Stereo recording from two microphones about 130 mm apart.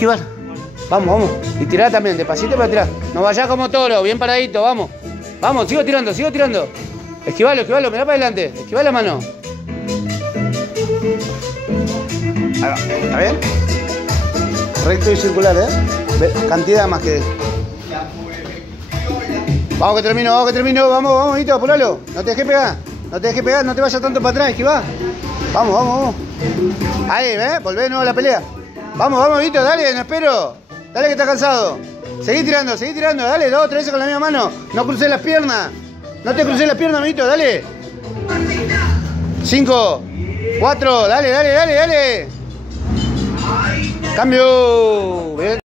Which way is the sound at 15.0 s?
40° right (ahead or behind).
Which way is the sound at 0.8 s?
25° right (ahead or behind).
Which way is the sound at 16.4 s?
30° right (ahead or behind).